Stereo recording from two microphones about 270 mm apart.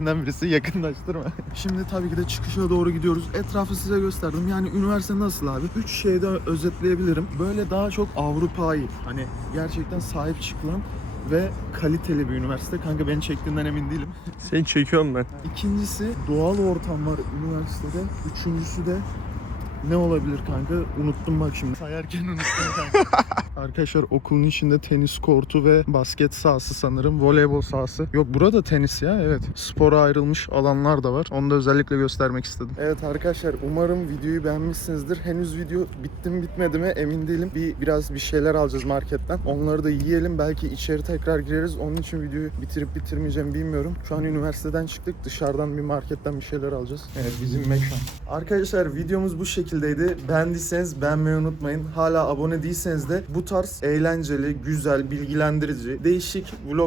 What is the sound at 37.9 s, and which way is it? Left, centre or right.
Speech, centre.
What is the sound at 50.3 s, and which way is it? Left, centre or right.
Speech, centre.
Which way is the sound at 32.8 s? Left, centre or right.
Centre.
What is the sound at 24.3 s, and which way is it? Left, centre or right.
Speech, left.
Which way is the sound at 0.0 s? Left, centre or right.
Centre.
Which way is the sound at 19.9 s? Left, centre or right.
Centre.